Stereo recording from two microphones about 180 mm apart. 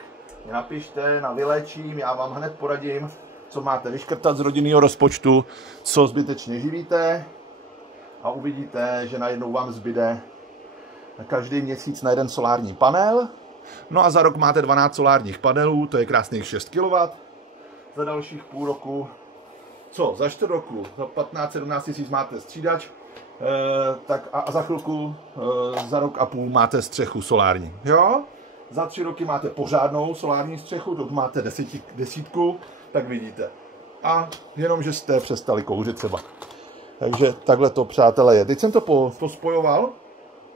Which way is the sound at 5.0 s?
90° right.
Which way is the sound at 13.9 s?
90° right.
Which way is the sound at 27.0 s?
90° right.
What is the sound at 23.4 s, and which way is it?
Speech, 35° right (ahead or behind).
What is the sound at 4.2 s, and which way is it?
Speech, 30° right (ahead or behind).